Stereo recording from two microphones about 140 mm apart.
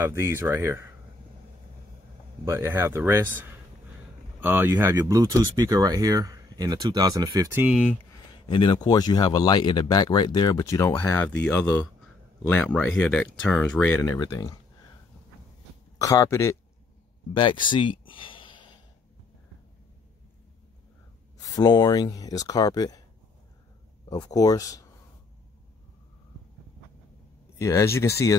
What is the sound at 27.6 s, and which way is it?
Speech, 20° left (ahead or behind).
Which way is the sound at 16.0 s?
25° left (ahead or behind).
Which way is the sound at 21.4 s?
25° left (ahead or behind).